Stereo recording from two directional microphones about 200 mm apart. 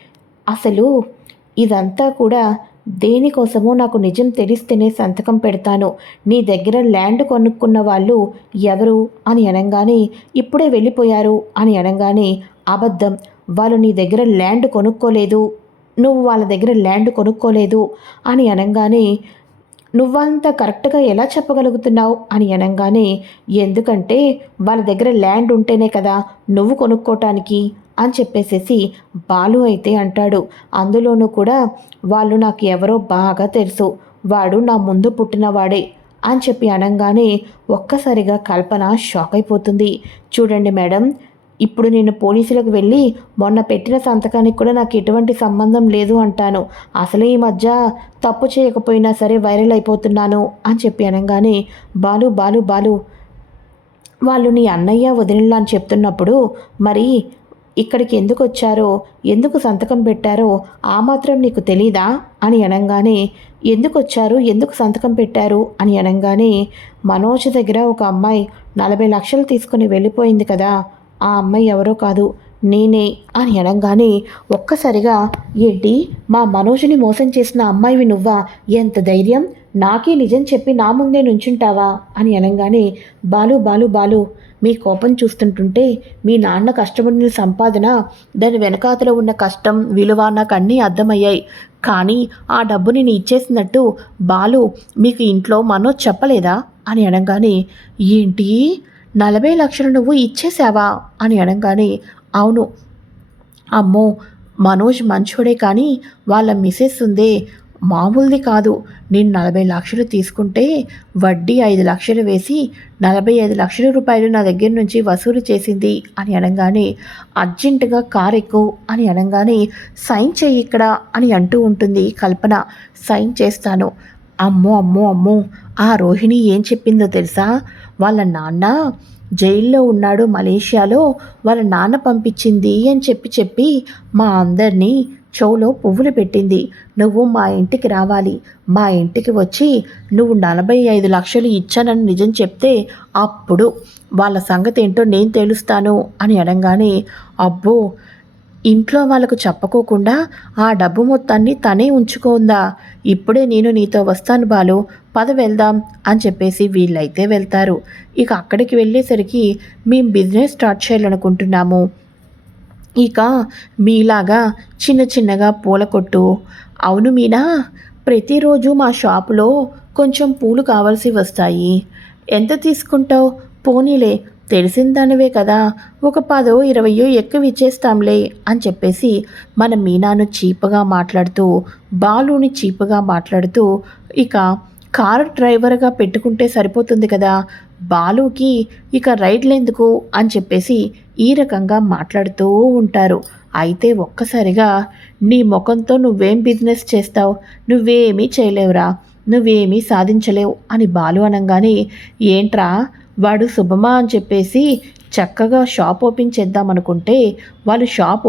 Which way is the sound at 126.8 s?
15° right (ahead or behind).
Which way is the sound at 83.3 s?
35° right (ahead or behind).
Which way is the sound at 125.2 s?
Centre (ahead or behind).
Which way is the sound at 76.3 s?
30° right (ahead or behind).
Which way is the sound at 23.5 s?
25° left (ahead or behind).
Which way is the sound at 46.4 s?
25° left (ahead or behind).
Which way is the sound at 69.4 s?
30° left (ahead or behind).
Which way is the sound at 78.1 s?
45° right (ahead or behind).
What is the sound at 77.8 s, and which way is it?
Speech, 35° right (ahead or behind).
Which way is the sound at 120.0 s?
15° left (ahead or behind).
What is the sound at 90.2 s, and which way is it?
A woman's voice, centre (ahead or behind).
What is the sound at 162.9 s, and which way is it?
A woman's voice, centre (ahead or behind).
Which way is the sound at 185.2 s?
Centre (ahead or behind).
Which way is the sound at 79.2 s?
30° right (ahead or behind).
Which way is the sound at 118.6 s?
15° right (ahead or behind).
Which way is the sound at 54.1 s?
25° left (ahead or behind).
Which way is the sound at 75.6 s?
15° right (ahead or behind).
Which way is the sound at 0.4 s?
20° left (ahead or behind).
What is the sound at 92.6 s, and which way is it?
Speech, 15° right (ahead or behind).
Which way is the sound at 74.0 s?
15° right (ahead or behind).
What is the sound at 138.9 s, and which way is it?
A woman's voice, 15° right (ahead or behind).